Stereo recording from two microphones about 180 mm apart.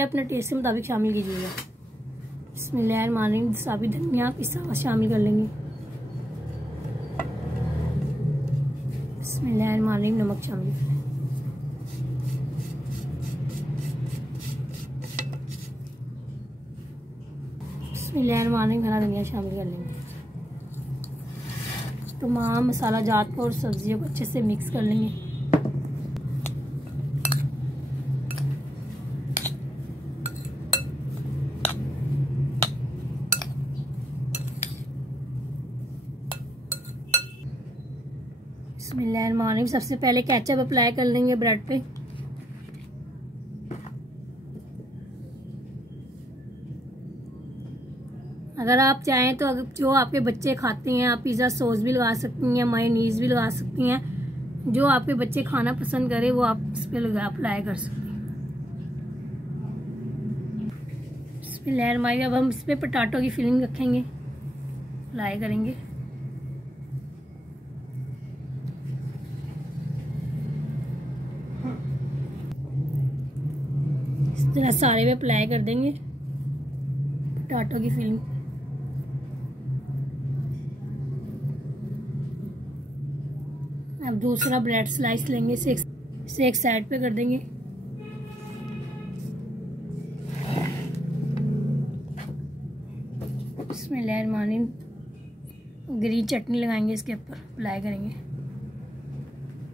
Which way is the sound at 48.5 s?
15° right (ahead or behind).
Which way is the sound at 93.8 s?
5° right (ahead or behind).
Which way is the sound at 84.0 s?
45° right (ahead or behind).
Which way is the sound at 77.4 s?
45° right (ahead or behind).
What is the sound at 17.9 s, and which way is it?
A woman's voice, 15° right (ahead or behind).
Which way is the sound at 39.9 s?
20° right (ahead or behind).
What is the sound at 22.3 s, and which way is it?
A woman's voice, 15° right (ahead or behind).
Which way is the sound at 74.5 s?
40° right (ahead or behind).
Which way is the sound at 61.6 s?
5° right (ahead or behind).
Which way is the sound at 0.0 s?
15° right (ahead or behind).